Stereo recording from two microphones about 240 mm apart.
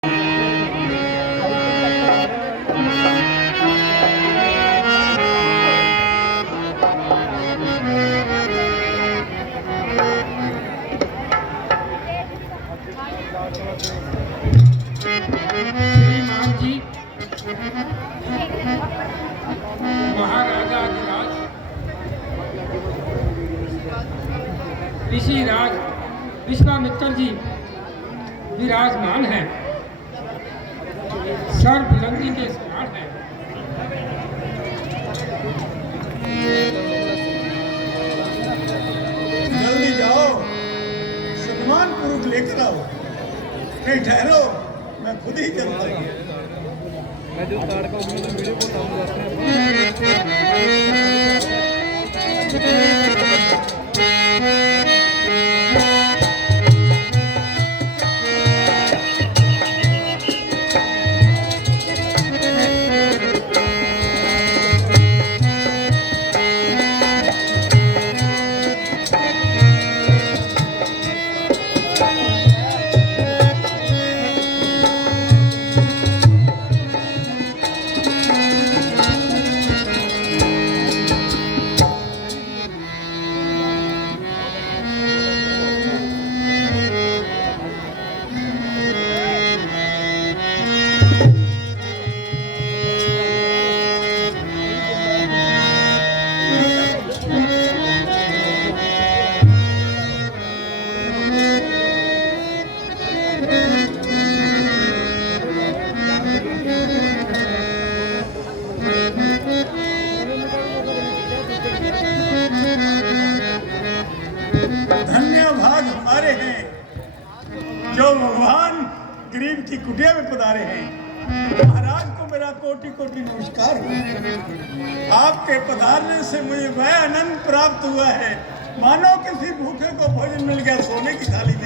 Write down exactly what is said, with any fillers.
ऋषि राज विश्वामित्र जी विराजमान हैं, सर्वबुलंदी के सवार हैं। जल्दी जाओ, सम्मान पूर्वक लेकर आओ, नहीं ठहरो, मैं खुद ही चलता हूँ। मैं जो कार्ड का वीडियो को जो भगवान गरीब की कुटिया में पधारे हैं। महाराज को मेरा कोटि कोटि नमस्कार। आपके पधारने से मुझे वह आनंद प्राप्त हुआ है मानो किसी भूखे को भोजन मिल गया, सोने की थाली में।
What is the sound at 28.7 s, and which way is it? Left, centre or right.
A woman's voice, left.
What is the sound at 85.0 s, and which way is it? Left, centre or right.
Music, left.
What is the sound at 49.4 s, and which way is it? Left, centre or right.
Accordion, left.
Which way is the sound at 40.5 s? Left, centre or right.
Left.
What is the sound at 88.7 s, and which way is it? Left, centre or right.
Accordion, left.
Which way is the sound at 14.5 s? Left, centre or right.
Left.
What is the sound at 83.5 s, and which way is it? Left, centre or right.
Music, left.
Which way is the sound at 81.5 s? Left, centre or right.
Left.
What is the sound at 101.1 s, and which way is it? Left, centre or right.
Music, right.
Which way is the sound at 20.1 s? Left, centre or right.
Left.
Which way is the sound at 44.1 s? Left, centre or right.
Left.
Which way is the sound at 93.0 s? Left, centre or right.
Left.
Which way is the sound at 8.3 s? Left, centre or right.
Left.